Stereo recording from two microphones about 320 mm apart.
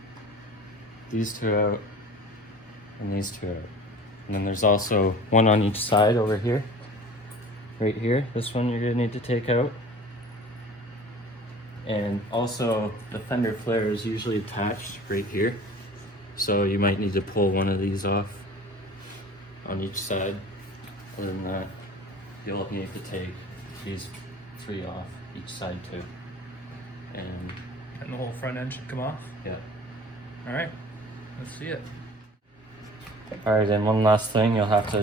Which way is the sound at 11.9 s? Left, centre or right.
Centre.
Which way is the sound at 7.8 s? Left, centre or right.
Centre.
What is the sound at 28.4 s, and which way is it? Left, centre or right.
Speech, centre.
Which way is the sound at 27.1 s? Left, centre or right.
Left.